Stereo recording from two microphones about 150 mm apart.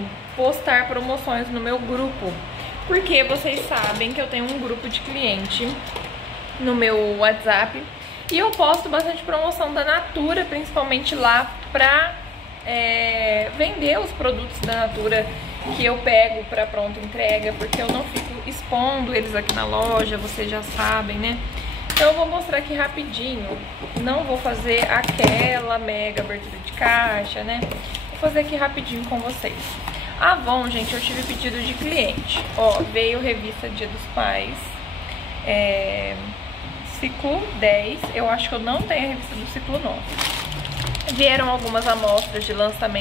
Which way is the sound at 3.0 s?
45° right (ahead or behind).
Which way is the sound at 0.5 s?
25° right (ahead or behind).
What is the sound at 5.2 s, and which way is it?
Speech, 30° right (ahead or behind).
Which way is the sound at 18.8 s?
20° right (ahead or behind).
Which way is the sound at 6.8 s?
30° right (ahead or behind).